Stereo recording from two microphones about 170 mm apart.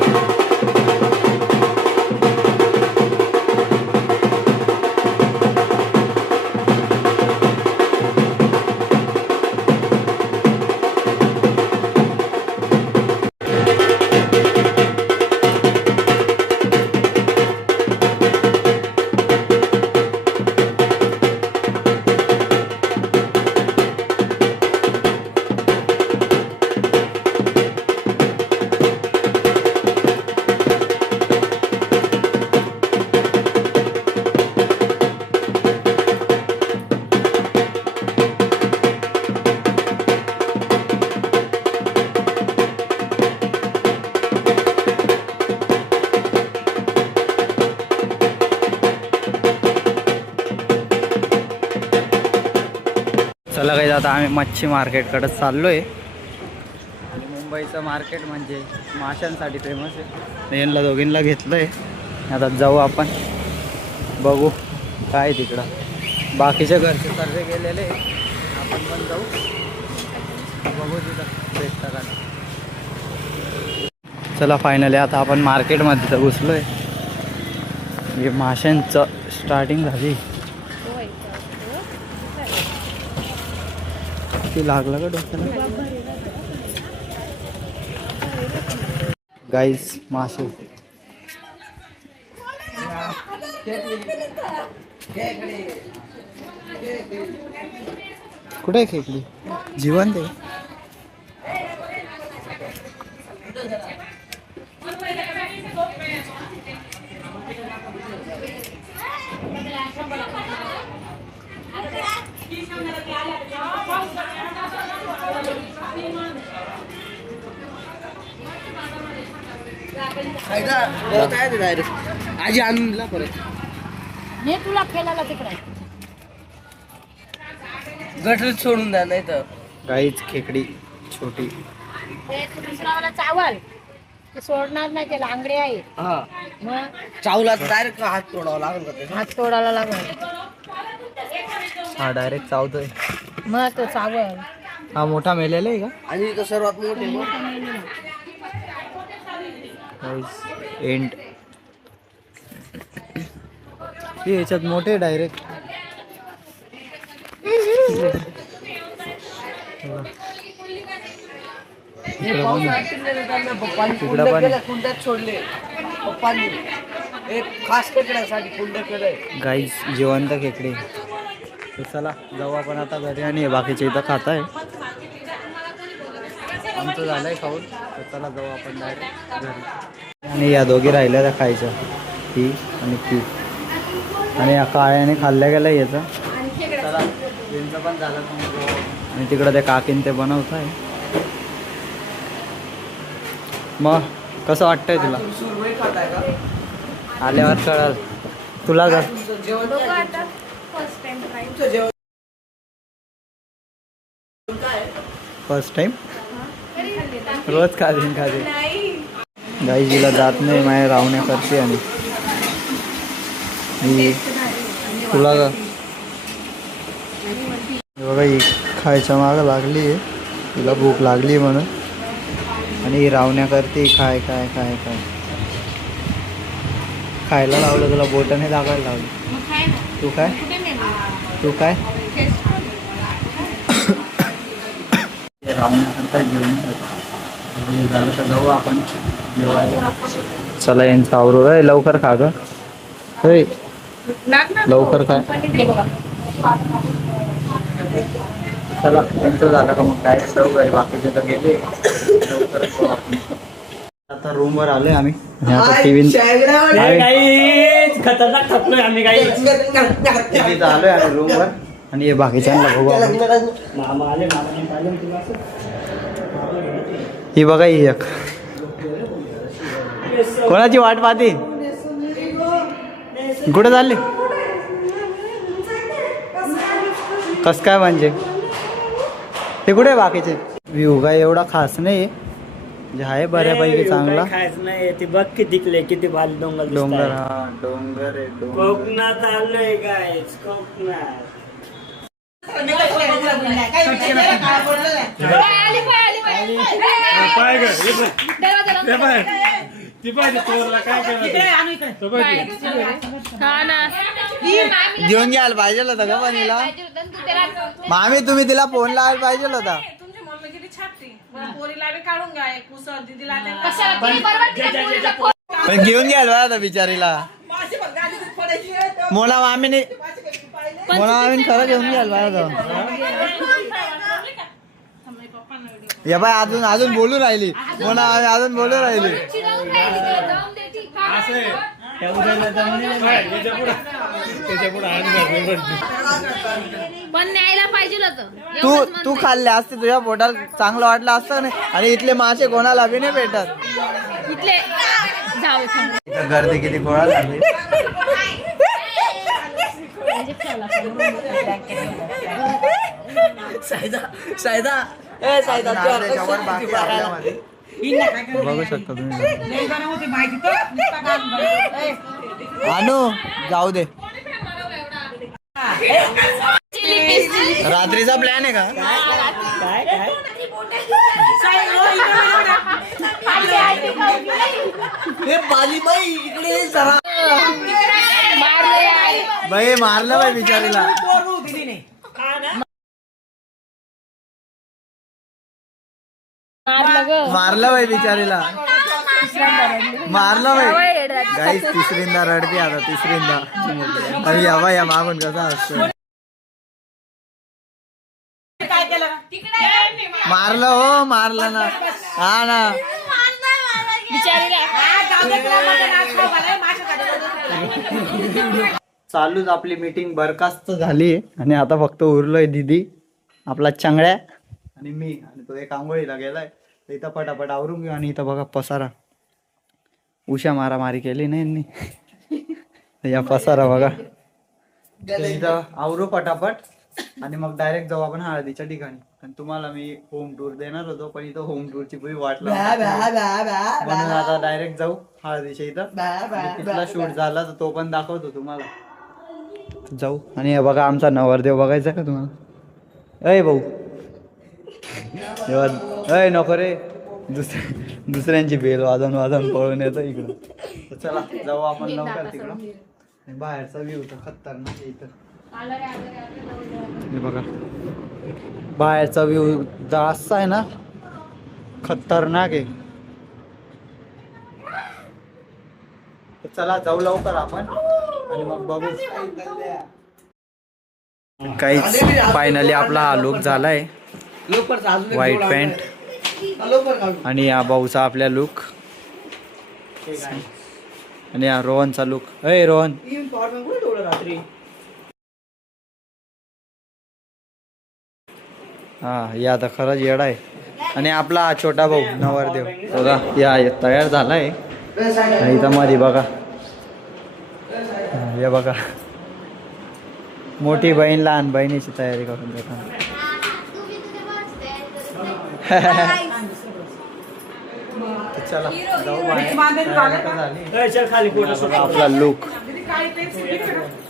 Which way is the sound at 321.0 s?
40° right (ahead or behind).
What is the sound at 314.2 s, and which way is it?
Speech, 20° right (ahead or behind).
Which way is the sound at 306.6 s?
55° right (ahead or behind).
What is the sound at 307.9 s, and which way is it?
Speech, 25° right (ahead or behind).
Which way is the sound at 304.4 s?
60° right (ahead or behind).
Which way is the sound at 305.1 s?
35° right (ahead or behind).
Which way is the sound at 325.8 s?
20° right (ahead or behind).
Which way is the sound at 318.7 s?
40° right (ahead or behind).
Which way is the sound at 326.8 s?
40° right (ahead or behind).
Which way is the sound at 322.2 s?
50° right (ahead or behind).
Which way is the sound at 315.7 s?
35° right (ahead or behind).